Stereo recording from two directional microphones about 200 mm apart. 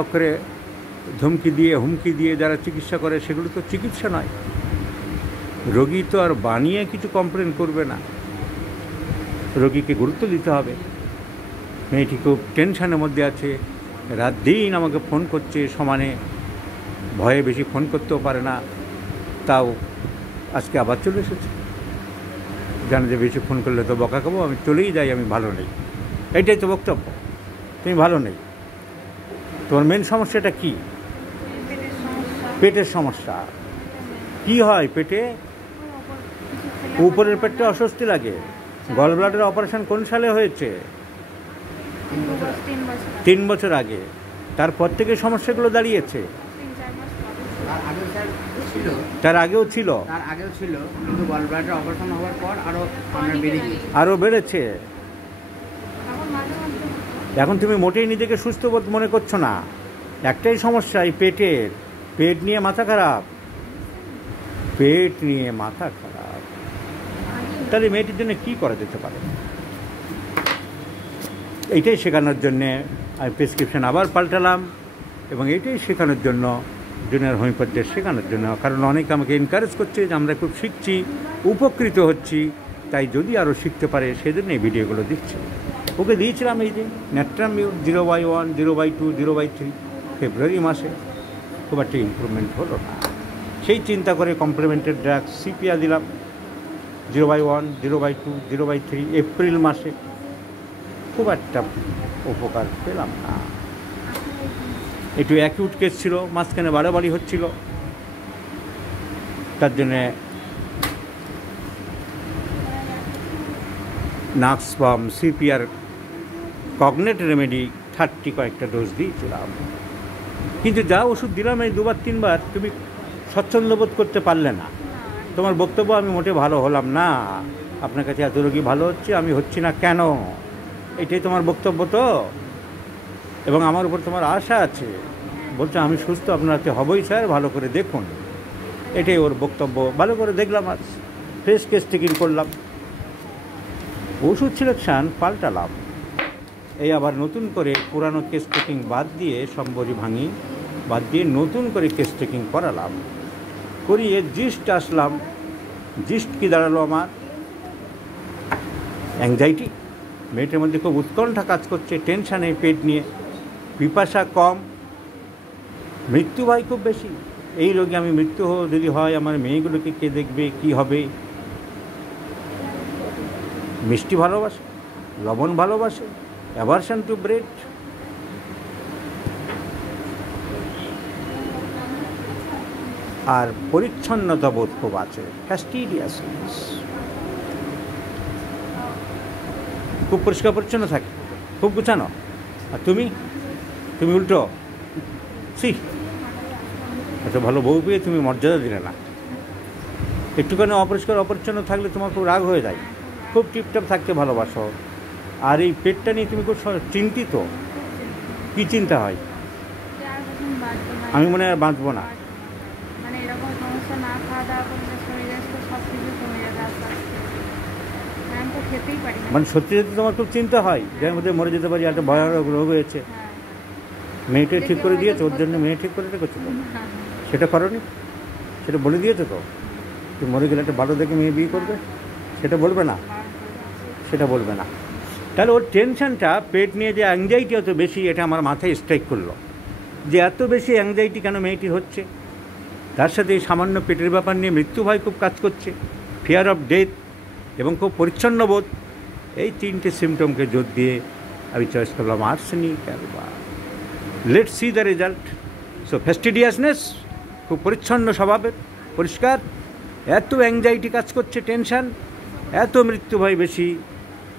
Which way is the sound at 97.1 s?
Centre (ahead or behind).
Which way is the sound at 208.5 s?
10° left (ahead or behind).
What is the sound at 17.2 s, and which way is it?
A man's voice, 5° left (ahead or behind).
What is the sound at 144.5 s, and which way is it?
Speech, 10° left (ahead or behind).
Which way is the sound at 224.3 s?
10° left (ahead or behind).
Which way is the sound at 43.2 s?
5° left (ahead or behind).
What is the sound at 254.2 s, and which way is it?
A man's voice, centre (ahead or behind).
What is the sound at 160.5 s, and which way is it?
Speech, centre (ahead or behind).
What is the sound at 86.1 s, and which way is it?
Speech, 10° left (ahead or behind).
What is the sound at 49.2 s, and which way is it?
A man's voice, 5° left (ahead or behind).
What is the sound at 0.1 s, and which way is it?
A man's voice, 10° left (ahead or behind).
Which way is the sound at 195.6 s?
5° left (ahead or behind).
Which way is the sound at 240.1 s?
10° right (ahead or behind).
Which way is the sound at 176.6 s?
Centre (ahead or behind).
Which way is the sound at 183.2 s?
Centre (ahead or behind).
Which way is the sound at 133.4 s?
5° left (ahead or behind).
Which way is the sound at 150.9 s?
5° left (ahead or behind).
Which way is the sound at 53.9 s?
10° left (ahead or behind).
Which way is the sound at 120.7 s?
5° left (ahead or behind).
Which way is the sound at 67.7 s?
5° left (ahead or behind).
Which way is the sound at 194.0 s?
5° left (ahead or behind).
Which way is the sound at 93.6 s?
Centre (ahead or behind).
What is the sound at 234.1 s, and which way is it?
A man's voice, 10° left (ahead or behind).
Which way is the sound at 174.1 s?
5° left (ahead or behind).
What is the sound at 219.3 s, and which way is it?
Speech, 10° left (ahead or behind).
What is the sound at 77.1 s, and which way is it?
Speech, centre (ahead or behind).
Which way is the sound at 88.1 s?
Centre (ahead or behind).